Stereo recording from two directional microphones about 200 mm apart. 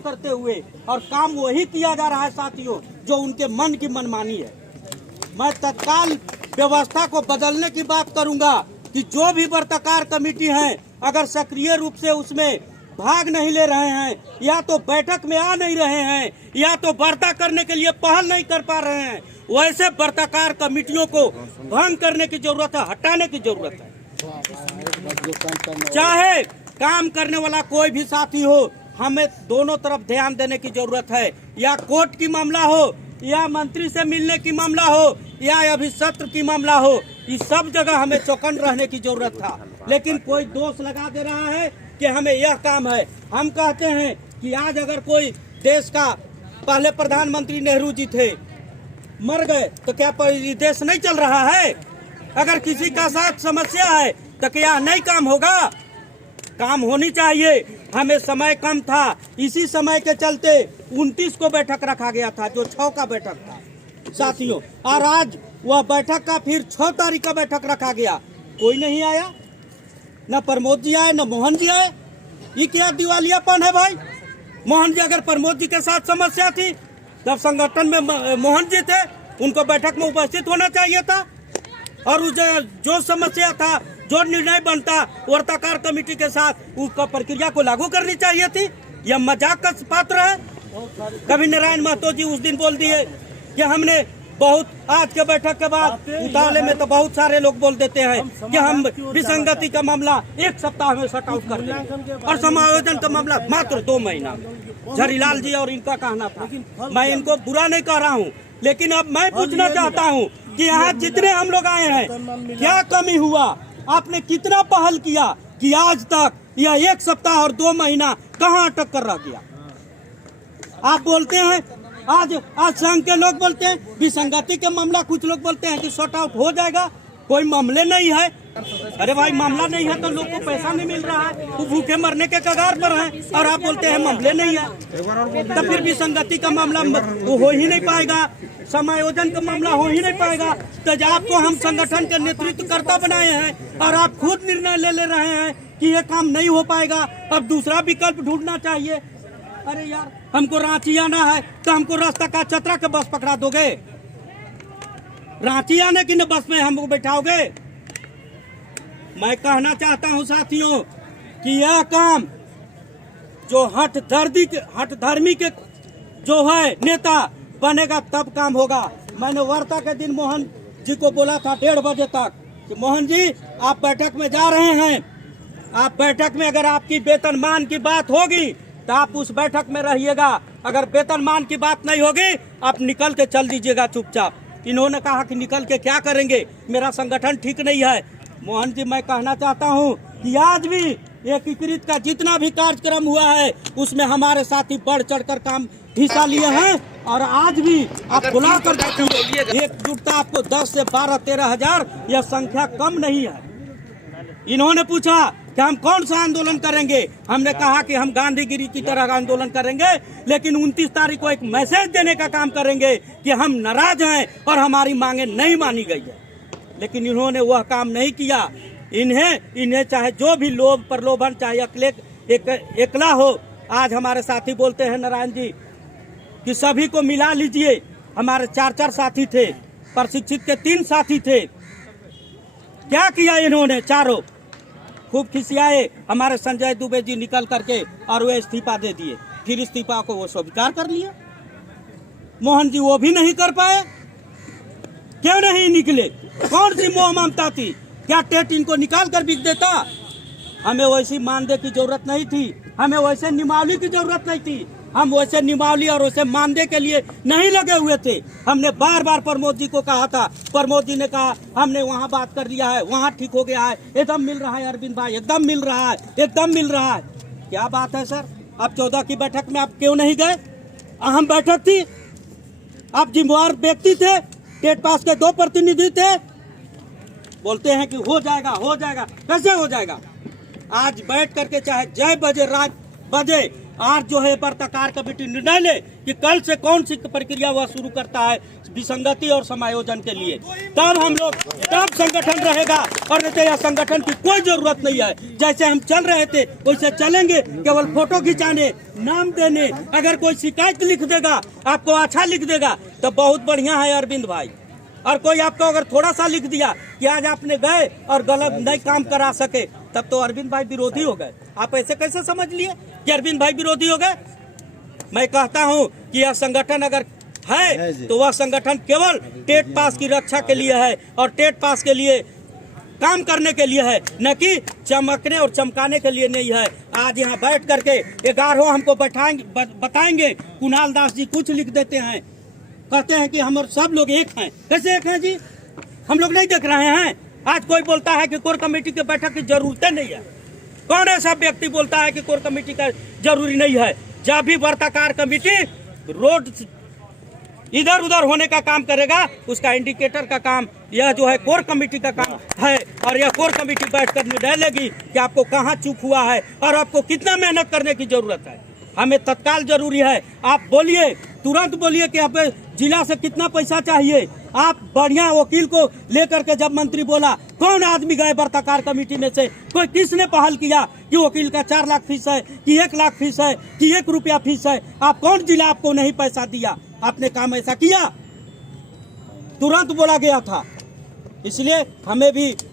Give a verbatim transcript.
करते हुए और काम वही किया जा रहा है साथियों जो उनके मन की मनमानी है। मैं तत्काल व्यवस्था को बदलने की बात करूंगा कि जो भी वार्ताकार कमेटी है अगर सक्रिय रूप से उसमें भाग नहीं ले रहे हैं, या तो बैठक में आ नहीं रहे हैं, या तो वार्ता करने के लिए पहल नहीं कर पा रहे हैं, वैसे वार्ताकार कमेटियों को भंग करने की जरूरत है, हटाने की जरूरत है। चाहे काम करने वाला कोई भी साथी हो, हमें दोनों तरफ ध्यान देने की जरूरत है। या कोर्ट की मामला हो, या मंत्री से मिलने की मामला हो, या अभी सत्र की मामला हो, इस सब जगह हमें चौकन्ने रहने की जरूरत था। लेकिन कोई दोष लगा दे रहा है कि हमें यह काम है। हम कहते हैं कि आज अगर कोई देश का पहले प्रधानमंत्री नेहरू जी थे, मर गए, तो क्या देश नहीं चल रहा है? अगर किसी का साथ समस्या है तो क्या नहीं काम होगा? काम होनी चाहिए। हमें समय कम था, इसी समय के चलते उनतीस को बैठक रखा गया था, जो छह का बैठक था साथियों, और आज वह बैठक का फिर छह तारीख का बैठक रखा गया। कोई नहीं आया, न प्रमोद जी आए, न मोहन जी आए। ये क्या दिवालियापन है भाई? मोहन जी अगर प्रमोद जी के साथ समस्या थी, जब संगठन में मोहन जी थे, उनको बैठक में उपस्थित होना चाहिए था, और उस जो समस्या था, जो निर्णय बनता वार्ताकार कमेटी के साथ, उसका प्रक्रिया को लागू करनी चाहिए थी। यह मजाक का पात्र है। कभी नारायण महतो जी उस दिन बोल दिए कि हमने बहुत आज के बैठक के बाद उतावले में तो बहुत सारे लोग बोल देते हैं कि हम विसंगति का मामला एक सप्ताह में शट आउट कर देंगे और समायोजन का मामला मात्र दो महीना में। झरीलाल जी और इनका कहना था। मैं इनको बुरा नहीं कह रहा हूँ, लेकिन अब मैं पूछना चाहता हूँ कि यहाँ जितने हम लोग आए हैं, क्या कमी हुआ? आपने कितना पहल किया कि आज तक यह एक सप्ताह और दो महीना कहाँ अटक कर रह गया? आप बोलते हैं, आज आज संघ के लोग बोलते हैं विसंगति के मामला, कुछ लोग बोलते हैं कि शॉर्ट आउट हो जाएगा, कोई मामले नहीं है। अरे भाई मामला नहीं है तो लोग को पैसा नहीं मिल रहा है, वो भूखे मरने के कगार पर हैं, और आप बोलते हैं मामले नहीं है, तो फिर विसंगति का मामला वो हो ही नहीं पाएगा, समायोजन का मामला हो ही नहीं पाएगा। तो आपको हम संगठन के नेतृत्वकर्ता बनाए हैं और आप खुद निर्णय ले ले रहे हैं कि ये काम नहीं हो पाएगा, अब दूसरा विकल्प ढूंढना चाहिए। अरे यार, हमको रांची आना है तो हमको रास्ता का चतरा के बस पकड़ा दोगे? रांची आने की न बस में हमको बैठाओगे? मैं कहना चाहता हूं साथियों कि यह काम जो हठ दर्दी के हठ धर्मी के जो है नेता बनेगा तब काम होगा। मैंने वार्ता के दिन मोहन जी को बोला था डेढ़ बजे तक कि मोहन जी आप बैठक में जा रहे हैं, आप बैठक में अगर आपकी वेतनमान की बात होगी तो आप उस बैठक में रहिएगा, अगर वेतनमान की बात नहीं होगी आप निकल के चल दीजिएगा चुपचाप। इन्होंने कहा कि निकल के क्या करेंगे, मेरा संगठन ठीक नहीं है। मोहन जी, मैं कहना चाहता हूं कि आज भी एकीकृत का जितना भी कार्यक्रम हुआ है उसमें हमारे साथी बढ़ चढ़कर काम हिस्सा लिए हैं, और आज भी आप बुला कर देखिए, एकजुटता आपको दस से बारह तेरह हजार यह संख्या कम नहीं है। इन्होंने पूछा कि हम कौन सा आंदोलन करेंगे, हमने कहा कि हम गांधीगिरी की तरह आंदोलन करेंगे, लेकिन उनतीस तारीख को एक मैसेज देने का काम करेंगे कि हम नाराज हैं और हमारी मांगे नहीं मानी गई है। लेकिन इन्होंने वह काम नहीं किया। इन्हें इन्हें चाहे जो भी लोभ प्रलोभन, चाहे अकेले एक, एकला हो। आज हमारे साथी बोलते हैं नारायण जी कि सभी को मिला लीजिए। हमारे चार चार साथी थे, प्रशिक्षित के तीन साथी थे। क्या किया इन्होंने? चारों खूब खिसियाए। हमारे संजय दुबे जी निकल करके और वे इस्तीफा दे दिए। फिर इस्तीफा को वो स्वीकार कर लिया। मोहन जी वो भी नहीं कर पाए। क्यों नहीं निकले? कौन सी मोह ममता थी? क्या टेट इनको निकाल कर बिक देता? हमें वैसी मानदेय की जरूरत नहीं थी, हमें वैसे निमावली की जरूरत नहीं थी। हम वैसे निमावली और वैसे मानदेय के लिए नहीं लगे हुए थे। हमने बार बार प्रमोद जी को कहा था, प्रमोद जी ने कहा हमने वहाँ बात कर लिया है, वहाँ ठीक हो गया है, एकदम मिल रहा है अरविंद भाई, एकदम मिल रहा है, एकदम मिल रहा है। क्या बात है सर? आप चौदह की बैठक में आप क्यों नहीं गए? अहम बैठक थी, आप जिम्मेवार व्यक्ति थे, टेट पास के दो प्रतिनिधि थे। बोलते हैं कि हो जाएगा हो जाएगा, कैसे हो जाएगा? आज बैठ करके चाहे जय बजे रात बजे, आज जो है वर्ताकार कमेटी निर्णय ले कि कल से कौन सी प्रक्रिया वह शुरू करता है विसंगति और समायोजन के लिए, तब हम लोग तब संगठन रहेगा। और नहीं तो यह संगठन की कोई जरूरत नहीं है। जैसे हम चल रहे थे वैसे चलेंगे, केवल फोटो खिंचाने, नाम देने। अगर कोई शिकायत लिख देगा, आपको अच्छा लिख देगा तो बहुत बढ़िया है अरविंद भाई। और कोई आपको अगर थोड़ा सा लिख दिया कि आज आपने गए और गलत नहीं काम करा सके, तब तो अरविंद भाई विरोधी हो गए। आप ऐसे कैसे समझ लिए कि अरविंद भाई विरोधी हो गए? मैं कहता हूं कि यह संगठन अगर है तो वह संगठन केवल टेट पास की रक्षा के लिए है और टेट पास के लिए काम करने के लिए है, न कि चमकने और चमकाने के लिए नहीं है। आज यहाँ बैठ करके ग्यारह हमको बैठाएंगे, बताएंगे कुणाल दास जी कुछ लिख देते हैं, कहते हैं कि हम और सब लोग एक हैं। कैसे एक हैं जी? हम लोग नहीं देख रहे हैं। आज कोई बोलता है कि कोर कमेटी की बैठक की जरूरत नहीं है। कौन ऐसा व्यक्ति बोलता है कि कोर कमेटी का जरूरी नहीं है? जब भी वर्ताकार कमेटी रोड इधर उधर होने का काम करेगा, उसका इंडिकेटर का काम यह जो है कोर कमेटी का काम है। और यह कोर कमेटी बैठकर निर्णय लेगी कि आपको कहाँ चूक हुआ है और आपको कितना मेहनत करने की जरूरत है। हमें तत्काल जरूरी है। आप बोलिए, तुरंत बोलिए कि आप जिला से कितना पैसा चाहिए। आप बढ़िया वकील को लेकर के जब मंत्री बोला, कौन आदमी गए वर्ताकार कमेटी में से? कोई किसने पहल किया कि वकील का चार लाख फीस है कि एक लाख फीस है कि एक रुपया फीस है? आप कौन जिला आपको नहीं पैसा दिया? आपने काम ऐसा किया? तुरंत बोला गया था। इसलिए हमें भी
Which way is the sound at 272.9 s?
15° right (ahead or behind).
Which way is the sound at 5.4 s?
20° right (ahead or behind).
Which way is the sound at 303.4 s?
Centre (ahead or behind).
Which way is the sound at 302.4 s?
15° right (ahead or behind).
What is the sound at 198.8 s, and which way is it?
Chopping, centre (ahead or behind).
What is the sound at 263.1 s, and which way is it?
A man's voice, 15° right (ahead or behind).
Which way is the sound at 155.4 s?
25° right (ahead or behind).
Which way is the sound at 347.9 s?
Centre (ahead or behind).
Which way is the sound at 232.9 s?
10° right (ahead or behind).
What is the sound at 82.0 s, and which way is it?
A man's voice, 15° right (ahead or behind).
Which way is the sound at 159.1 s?
40° right (ahead or behind).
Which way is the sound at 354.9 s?
15° right (ahead or behind).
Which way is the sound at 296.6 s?
30° right (ahead or behind).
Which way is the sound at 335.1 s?
55° right (ahead or behind).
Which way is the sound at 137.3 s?
15° right (ahead or behind).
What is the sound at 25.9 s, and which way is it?
Speech, 10° right (ahead or behind).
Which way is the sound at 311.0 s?
15° right (ahead or behind).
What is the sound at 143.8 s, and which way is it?
A man's voice, 20° right (ahead or behind).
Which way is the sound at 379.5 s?
15° right (ahead or behind).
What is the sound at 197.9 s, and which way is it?
Chopping, centre (ahead or behind).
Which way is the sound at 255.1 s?
25° right (ahead or behind).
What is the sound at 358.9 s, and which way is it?
A man's voice, 10° right (ahead or behind).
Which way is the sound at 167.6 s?
10° right (ahead or behind).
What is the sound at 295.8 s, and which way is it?
A man's voice, 55° right (ahead or behind).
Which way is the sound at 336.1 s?
20° right (ahead or behind).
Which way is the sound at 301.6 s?
5° left (ahead or behind).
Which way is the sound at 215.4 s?
15° right (ahead or behind).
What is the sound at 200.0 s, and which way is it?
A man's voice, 20° right (ahead or behind).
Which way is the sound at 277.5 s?
20° right (ahead or behind).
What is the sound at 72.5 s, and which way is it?
A man's voice, 20° right (ahead or behind).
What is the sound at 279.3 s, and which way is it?
A man's voice, 15° right (ahead or behind).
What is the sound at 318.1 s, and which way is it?
Speech, 15° right (ahead or behind).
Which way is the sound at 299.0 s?
45° right (ahead or behind).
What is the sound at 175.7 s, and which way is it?
A man's voice, 55° right (ahead or behind).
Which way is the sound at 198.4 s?
25° right (ahead or behind).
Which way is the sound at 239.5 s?
15° right (ahead or behind).